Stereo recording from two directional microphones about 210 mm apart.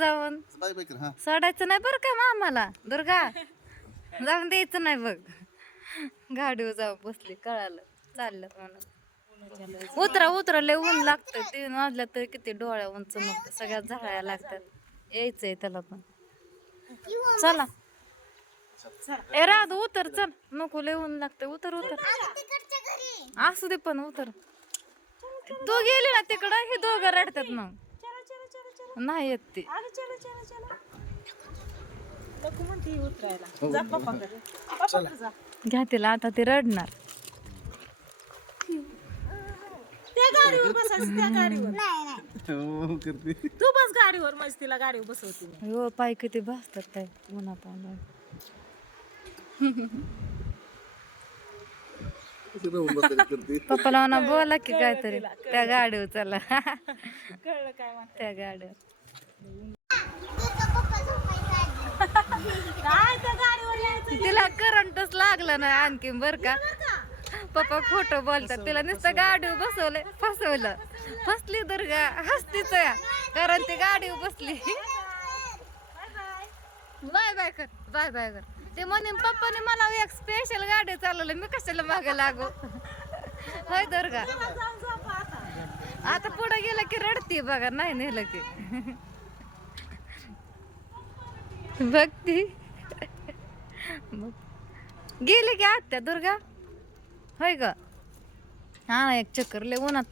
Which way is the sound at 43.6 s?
20° right (ahead or behind).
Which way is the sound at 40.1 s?
45° right (ahead or behind).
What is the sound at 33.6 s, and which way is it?
Speech, 40° left (ahead or behind).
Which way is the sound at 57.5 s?
35° right (ahead or behind).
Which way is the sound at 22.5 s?
50° left (ahead or behind).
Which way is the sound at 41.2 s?
45° right (ahead or behind).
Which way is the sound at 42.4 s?
5° right (ahead or behind).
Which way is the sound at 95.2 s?
15° left (ahead or behind).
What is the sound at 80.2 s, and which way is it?
A woman's voice, 5° left (ahead or behind).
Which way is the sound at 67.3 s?
10° left (ahead or behind).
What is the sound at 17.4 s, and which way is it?
Speech, 10° left (ahead or behind).